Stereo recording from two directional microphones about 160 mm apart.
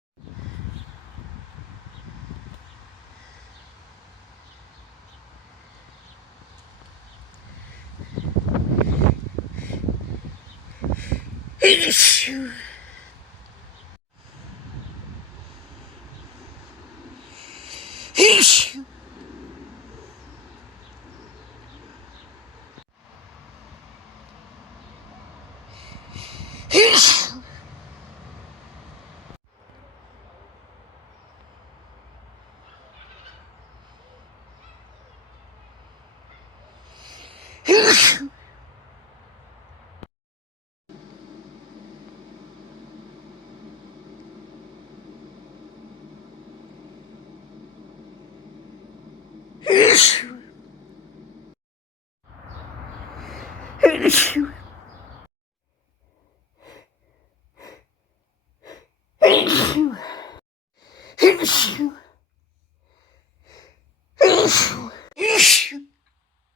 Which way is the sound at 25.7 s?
35° right (ahead or behind).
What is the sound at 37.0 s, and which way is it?
Sneeze, 30° right (ahead or behind).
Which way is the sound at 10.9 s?
10° left (ahead or behind).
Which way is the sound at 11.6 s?
10° left (ahead or behind).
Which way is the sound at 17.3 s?
35° right (ahead or behind).